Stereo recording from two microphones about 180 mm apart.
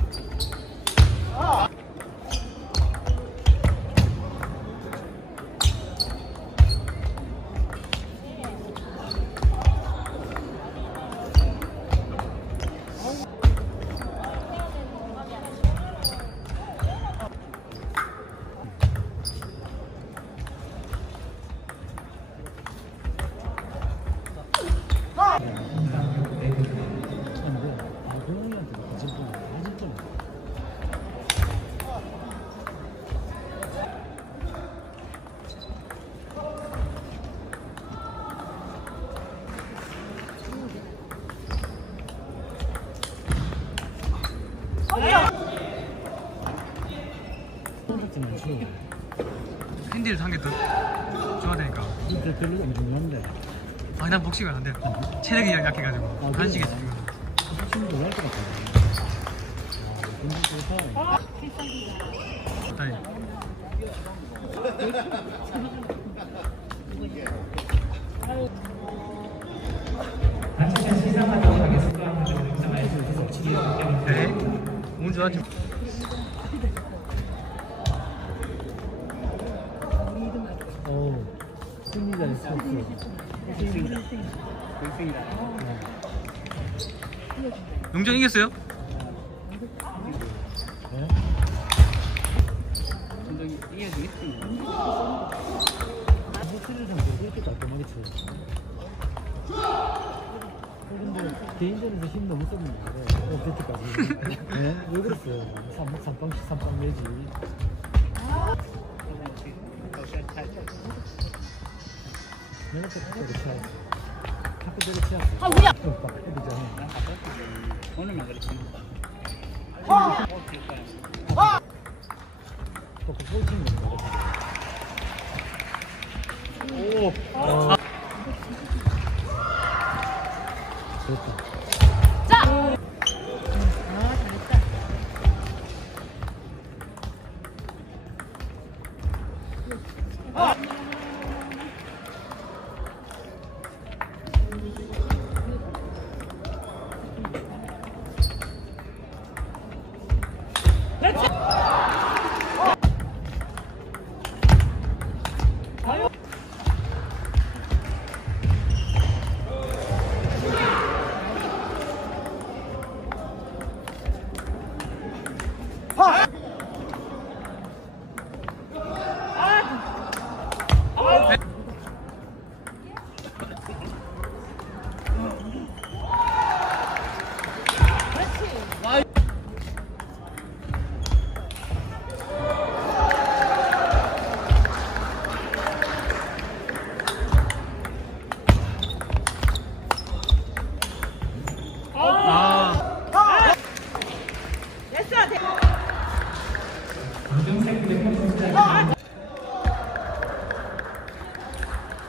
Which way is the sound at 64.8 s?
60° left (ahead or behind).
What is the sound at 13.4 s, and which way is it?
Basketball bounce, centre (ahead or behind).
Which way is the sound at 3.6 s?
Centre (ahead or behind).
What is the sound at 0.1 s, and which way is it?
Basketball bounce, centre (ahead or behind).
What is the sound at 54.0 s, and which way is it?
Speech, 10° left (ahead or behind).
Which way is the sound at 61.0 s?
50° left (ahead or behind).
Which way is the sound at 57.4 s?
Centre (ahead or behind).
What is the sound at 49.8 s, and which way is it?
Speech, 5° left (ahead or behind).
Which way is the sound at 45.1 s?
Centre (ahead or behind).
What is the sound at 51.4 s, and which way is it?
Speech, 10° left (ahead or behind).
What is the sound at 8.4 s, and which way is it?
Basketball bounce, centre (ahead or behind).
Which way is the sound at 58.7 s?
Centre (ahead or behind).